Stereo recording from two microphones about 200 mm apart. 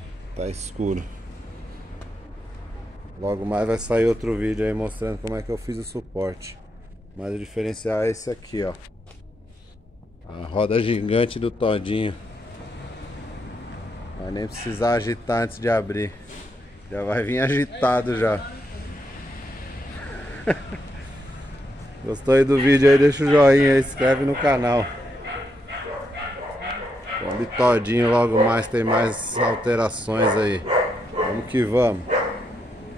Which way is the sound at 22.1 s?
20° right (ahead or behind).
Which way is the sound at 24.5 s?
15° right (ahead or behind).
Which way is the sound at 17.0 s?
10° left (ahead or behind).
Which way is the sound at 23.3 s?
5° right (ahead or behind).